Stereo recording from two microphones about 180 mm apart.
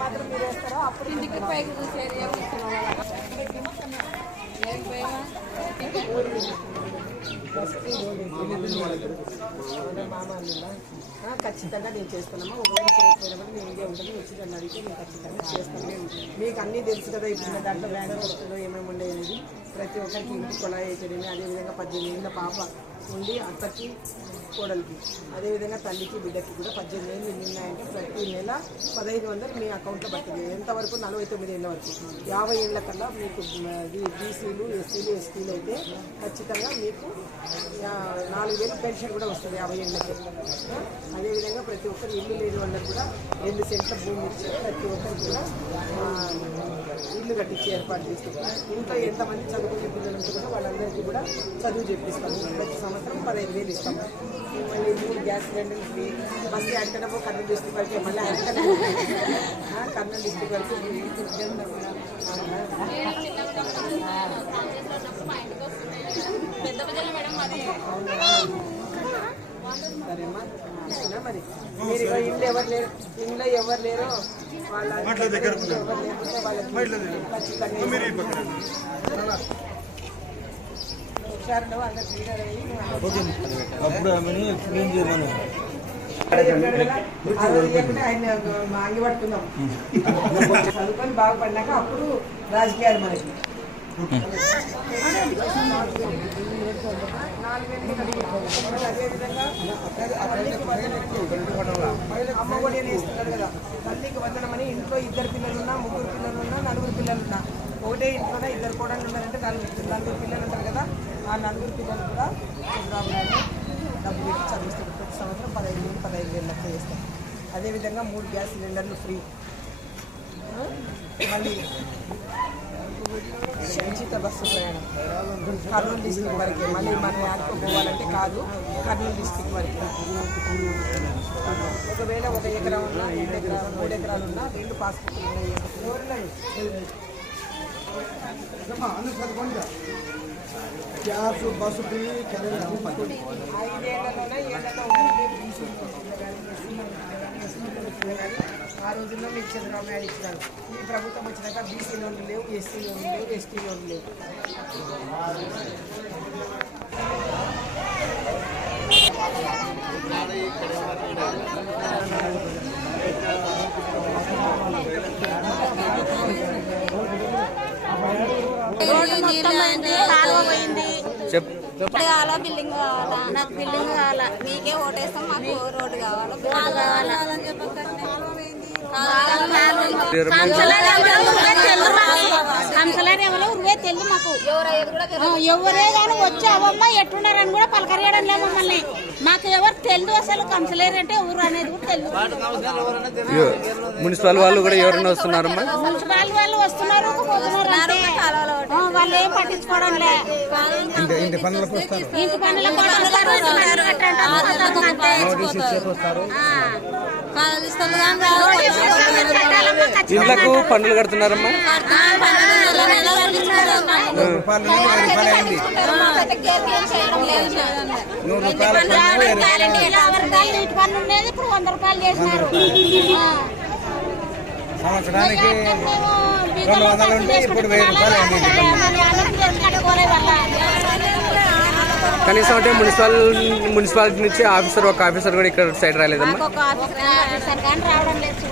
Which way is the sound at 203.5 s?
85° left.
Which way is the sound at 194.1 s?
15° left (ahead or behind).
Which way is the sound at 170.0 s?
70° left (ahead or behind).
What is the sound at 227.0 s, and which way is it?
Speech, 70° left (ahead or behind).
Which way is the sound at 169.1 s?
30° left (ahead or behind).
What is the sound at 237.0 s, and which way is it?
Speech, 25° left (ahead or behind).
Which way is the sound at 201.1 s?
80° left.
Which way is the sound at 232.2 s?
15° left (ahead or behind).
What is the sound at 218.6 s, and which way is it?
Speech, 65° left (ahead or behind).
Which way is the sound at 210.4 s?
90° left.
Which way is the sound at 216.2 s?
15° left (ahead or behind).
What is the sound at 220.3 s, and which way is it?
Speech, 25° left (ahead or behind).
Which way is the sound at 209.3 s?
85° left.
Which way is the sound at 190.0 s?
25° left (ahead or behind).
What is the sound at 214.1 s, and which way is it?
Speech, 20° left (ahead or behind).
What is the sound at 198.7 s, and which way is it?
Speech, 15° left (ahead or behind).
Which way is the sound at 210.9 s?
10° left (ahead or behind).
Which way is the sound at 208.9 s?
70° left (ahead or behind).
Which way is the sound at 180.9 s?
80° left.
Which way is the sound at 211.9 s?
80° left.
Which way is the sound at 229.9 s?
25° left (ahead or behind).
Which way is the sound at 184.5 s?
25° right (ahead or behind).